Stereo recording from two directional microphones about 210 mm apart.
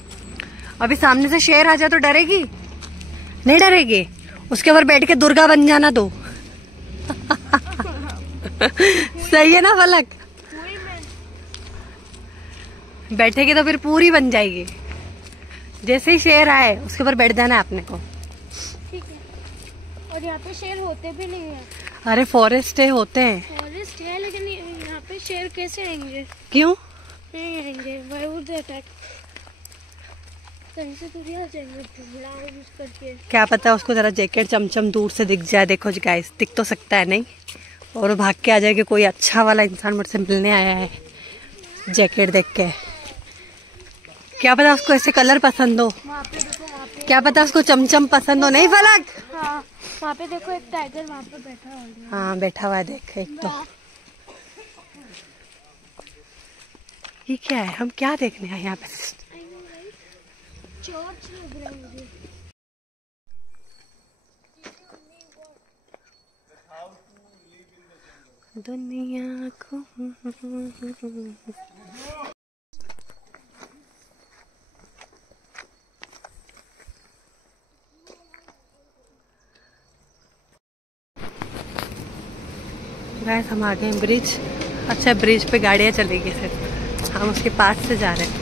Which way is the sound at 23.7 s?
45° right (ahead or behind).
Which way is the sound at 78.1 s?
15° left (ahead or behind).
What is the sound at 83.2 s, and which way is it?
Speech, 10° right (ahead or behind).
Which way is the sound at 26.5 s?
25° right (ahead or behind).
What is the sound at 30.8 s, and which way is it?
Speech, 50° right (ahead or behind).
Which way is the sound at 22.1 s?
20° right (ahead or behind).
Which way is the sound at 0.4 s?
5° right (ahead or behind).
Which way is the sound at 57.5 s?
5° left (ahead or behind).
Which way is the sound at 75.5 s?
15° left (ahead or behind).